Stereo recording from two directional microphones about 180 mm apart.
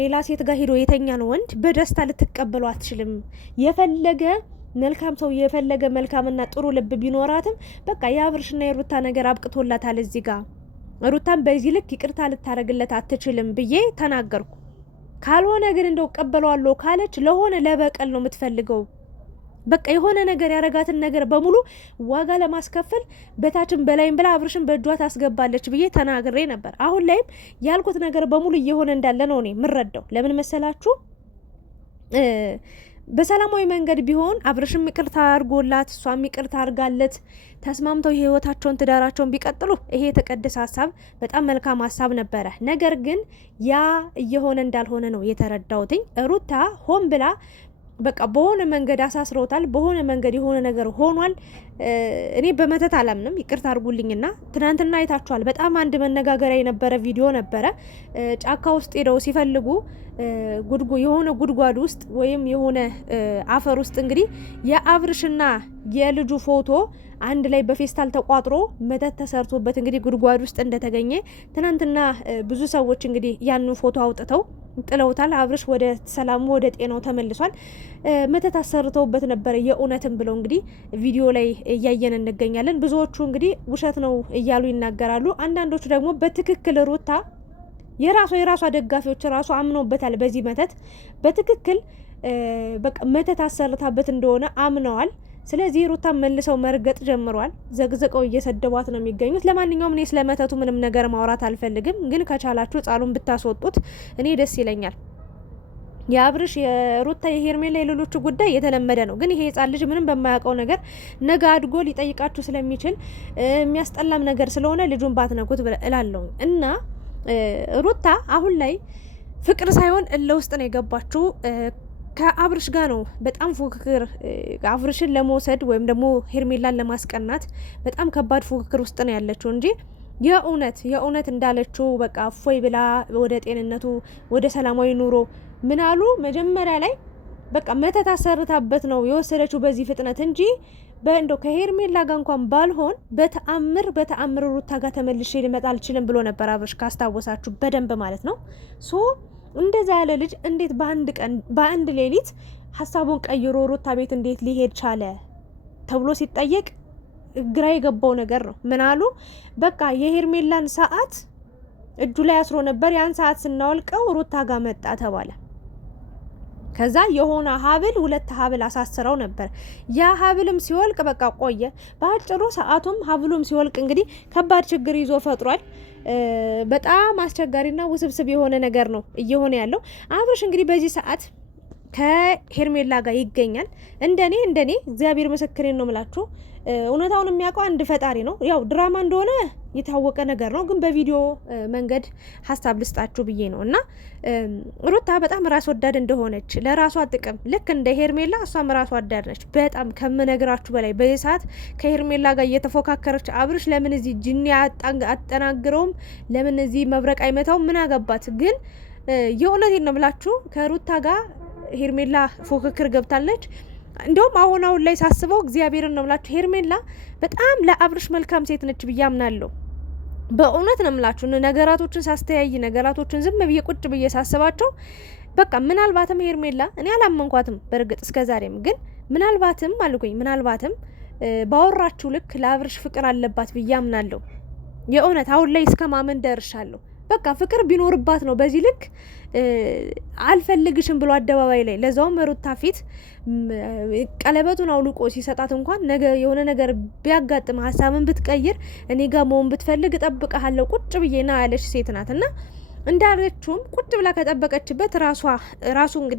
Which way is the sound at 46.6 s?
45° left (ahead or behind).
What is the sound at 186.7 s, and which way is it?
A woman's voice, 35° left (ahead or behind).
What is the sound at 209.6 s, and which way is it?
A woman's voice, 55° left (ahead or behind).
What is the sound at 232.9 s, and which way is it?
A woman's voice, 50° left (ahead or behind).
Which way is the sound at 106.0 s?
50° left (ahead or behind).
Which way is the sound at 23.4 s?
45° left (ahead or behind).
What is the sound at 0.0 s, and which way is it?
A woman's voice, 40° left (ahead or behind).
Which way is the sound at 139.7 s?
40° left (ahead or behind).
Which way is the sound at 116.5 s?
40° left (ahead or behind).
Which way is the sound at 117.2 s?
45° left (ahead or behind).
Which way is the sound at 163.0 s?
40° left (ahead or behind).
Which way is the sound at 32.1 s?
45° left (ahead or behind).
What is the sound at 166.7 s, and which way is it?
A woman's voice, 45° left (ahead or behind).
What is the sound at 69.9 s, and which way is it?
A woman's voice, 45° left (ahead or behind).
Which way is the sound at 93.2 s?
40° left (ahead or behind).